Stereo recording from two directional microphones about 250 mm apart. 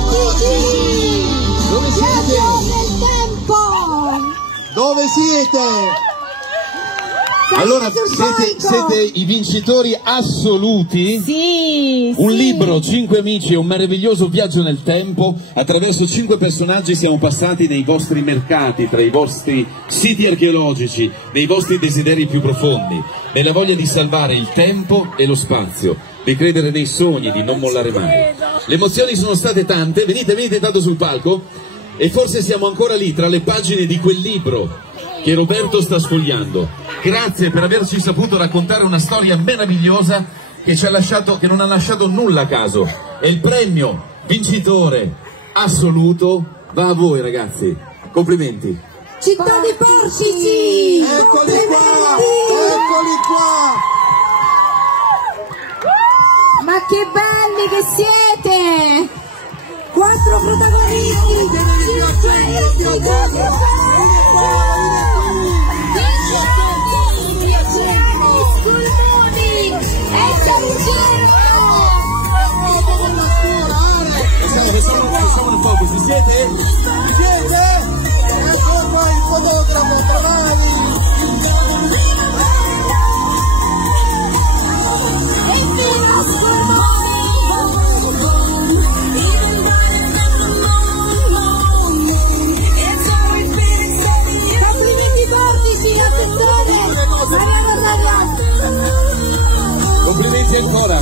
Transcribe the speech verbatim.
Dove siete? Nel tempo! Dove siete? Allora, siete, siete i vincitori assoluti? Sì, Un sì. libro, cinque amici e un meraviglioso viaggio nel tempo. Attraverso cinque personaggi siamo passati nei vostri mercati, tra i vostri siti archeologici, nei vostri desideri più profondi, nella voglia di salvare il tempo e lo spazio, di credere nei sogni, di non mollare mai. Le emozioni sono state tante, venite, venite tanto sul palco, e forse siamo ancora lì, tra le pagine di quel libro che Roberto sta sfogliando. Grazie per averci saputo raccontare una storia meravigliosa che ci ha lasciato, che non ha lasciato nulla a caso. E il premio vincitore assoluto va a voi, ragazzi. Complimenti. Città di Portici! Eccoli qua! Eccoli qua! Ma che belli che siete! Quattro protagonisti! Facciamo il focus, ci siete? Ci siete? Ecco qua il fotografo, bravi! Complimenti Portici, attenzione! Complimenti ancora!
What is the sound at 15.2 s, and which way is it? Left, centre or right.
Speech, left.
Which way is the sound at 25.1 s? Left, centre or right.
Left.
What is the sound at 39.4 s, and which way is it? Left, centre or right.
A man's voice, left.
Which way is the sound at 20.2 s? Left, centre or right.
Left.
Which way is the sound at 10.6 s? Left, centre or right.
Left.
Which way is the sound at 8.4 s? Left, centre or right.
Centre.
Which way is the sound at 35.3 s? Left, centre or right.
Left.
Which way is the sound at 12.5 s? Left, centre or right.
Left.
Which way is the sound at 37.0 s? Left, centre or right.
Left.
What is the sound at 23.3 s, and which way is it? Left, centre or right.
A man's voice, left.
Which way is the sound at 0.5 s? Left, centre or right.
Centre.